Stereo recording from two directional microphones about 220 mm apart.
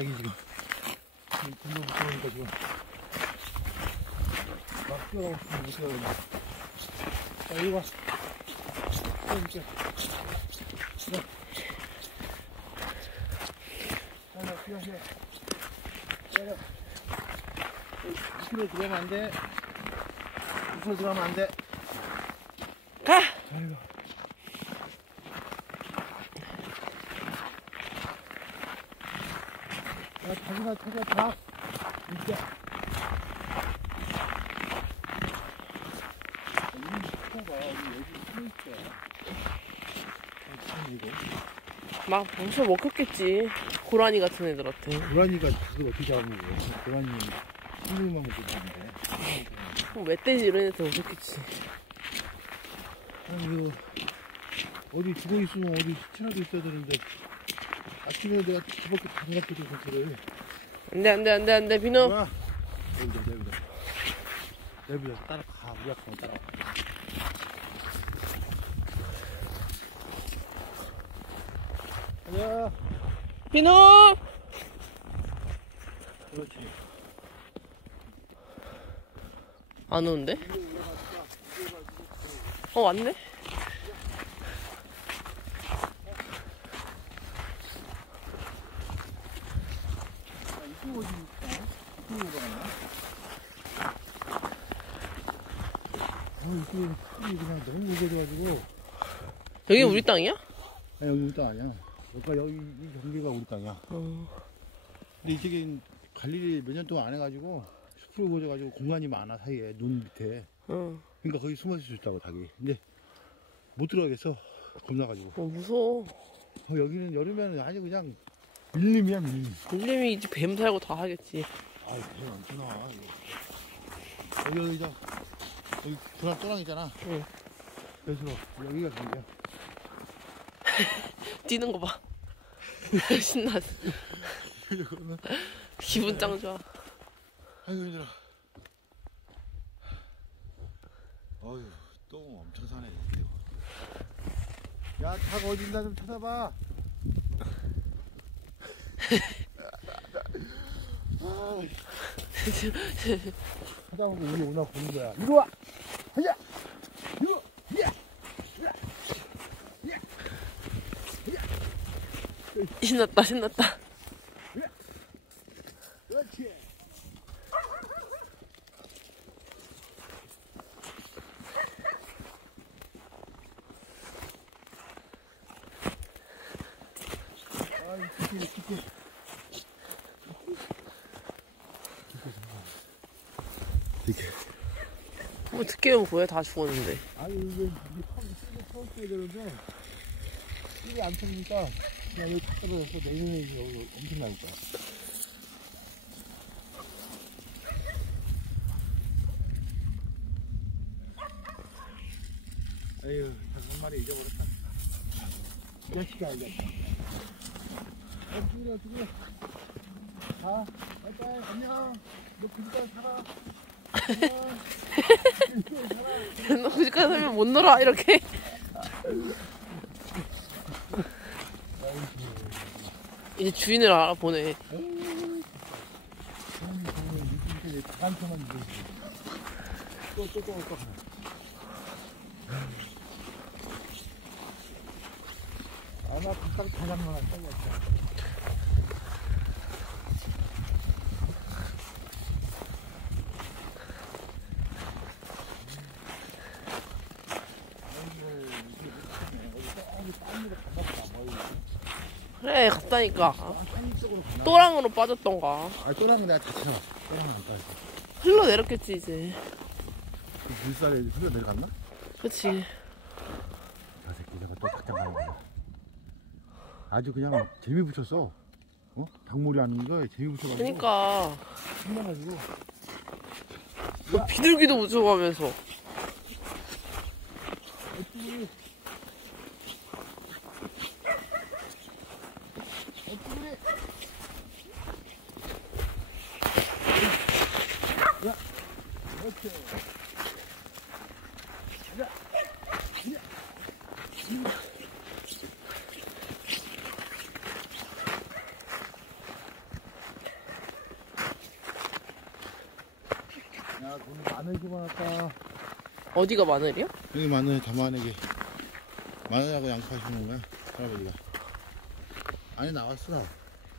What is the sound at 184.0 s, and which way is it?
Speech, 55° right (ahead or behind).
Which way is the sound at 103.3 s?
30° left (ahead or behind).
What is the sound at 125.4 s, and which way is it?
Run, 25° right (ahead or behind).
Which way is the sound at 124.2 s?
30° right (ahead or behind).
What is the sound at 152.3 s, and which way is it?
Speech, centre (ahead or behind).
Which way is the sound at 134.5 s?
25° right (ahead or behind).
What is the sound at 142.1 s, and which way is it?
A man's voice, 30° right (ahead or behind).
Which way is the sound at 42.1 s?
10° right (ahead or behind).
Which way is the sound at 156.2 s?
15° left (ahead or behind).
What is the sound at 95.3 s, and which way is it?
Run, 25° left (ahead or behind).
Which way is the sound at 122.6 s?
40° right (ahead or behind).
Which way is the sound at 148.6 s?
20° right (ahead or behind).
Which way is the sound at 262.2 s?
5° right (ahead or behind).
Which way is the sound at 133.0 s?
Centre (ahead or behind).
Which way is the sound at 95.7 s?
30° left (ahead or behind).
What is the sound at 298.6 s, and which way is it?
Walk, 15° right (ahead or behind).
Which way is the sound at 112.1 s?
45° left (ahead or behind).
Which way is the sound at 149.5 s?
15° right (ahead or behind).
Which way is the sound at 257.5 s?
55° right (ahead or behind).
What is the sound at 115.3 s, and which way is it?
Speech, 15° right (ahead or behind).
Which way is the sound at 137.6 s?
25° right (ahead or behind).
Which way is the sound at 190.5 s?
55° right (ahead or behind).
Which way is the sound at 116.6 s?
50° left (ahead or behind).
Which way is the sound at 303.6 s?
10° right (ahead or behind).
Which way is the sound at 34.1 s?
Centre (ahead or behind).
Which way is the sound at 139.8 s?
25° right (ahead or behind).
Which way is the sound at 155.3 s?
5° right (ahead or behind).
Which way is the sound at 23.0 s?
10° right (ahead or behind).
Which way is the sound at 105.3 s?
35° left (ahead or behind).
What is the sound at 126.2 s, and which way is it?
Speech, 30° right (ahead or behind).